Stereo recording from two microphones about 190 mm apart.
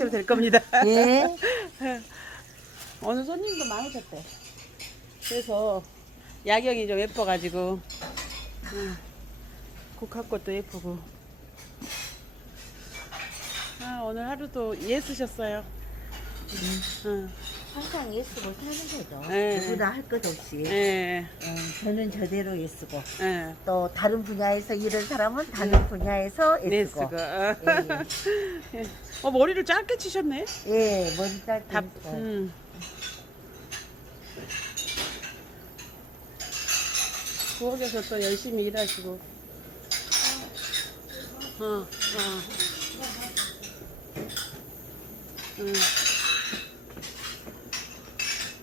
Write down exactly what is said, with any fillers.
될 겁니다. 예. 오늘 손님도 많으셨대. 그래서 야경이 좀 예뻐가지고 음, 국화꽃도 예쁘고 아, 오늘 하루도 예쓰셨어요. 음. 음. 항상 예쓰고 사는 거죠. 네. 누구나 할 것 없이. 네. 음, 저는 저대로 예쓰고 네. 또 다른 분야에서 일하는 사람은 다른 네. 분야에서 예쓰고. 예, 예. 어, 머리를 짧게 치셨네. 예, 머리 짧게. 답, 음. 부엌에서 또 열심히 일하시고. 어, 어. 음.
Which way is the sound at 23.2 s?
5° right (ahead or behind).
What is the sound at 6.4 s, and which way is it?
Speech, 5° left (ahead or behind).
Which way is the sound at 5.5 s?
20° right (ahead or behind).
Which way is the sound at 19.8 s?
65° left (ahead or behind).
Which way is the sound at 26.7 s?
5° right (ahead or behind).